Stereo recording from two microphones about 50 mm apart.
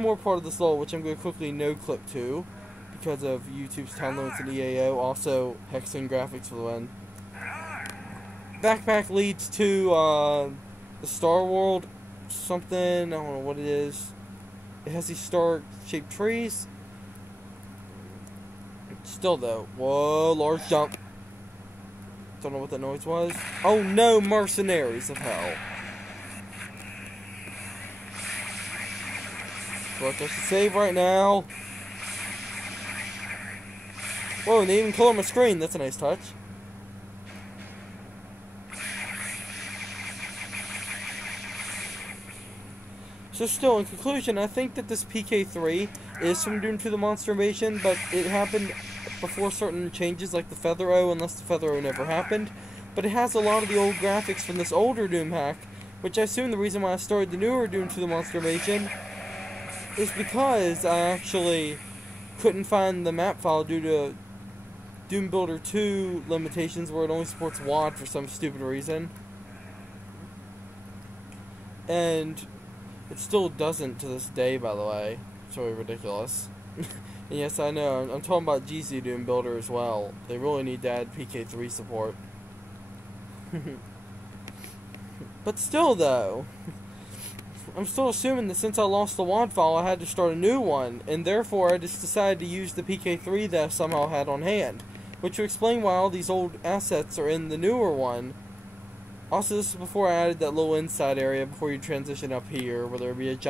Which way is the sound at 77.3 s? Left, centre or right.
Centre.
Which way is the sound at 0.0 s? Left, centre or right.
Centre.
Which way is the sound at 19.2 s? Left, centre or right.
Centre.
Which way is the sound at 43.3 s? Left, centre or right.
Centre.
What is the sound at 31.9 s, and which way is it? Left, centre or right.
Vehicle, centre.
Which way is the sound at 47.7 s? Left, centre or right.
Centre.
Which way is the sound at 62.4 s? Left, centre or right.
Centre.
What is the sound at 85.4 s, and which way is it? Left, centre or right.
Speech, centre.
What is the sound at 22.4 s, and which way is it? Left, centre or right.
Speech, centre.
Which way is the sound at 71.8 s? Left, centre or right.
Centre.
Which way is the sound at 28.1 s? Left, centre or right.
Centre.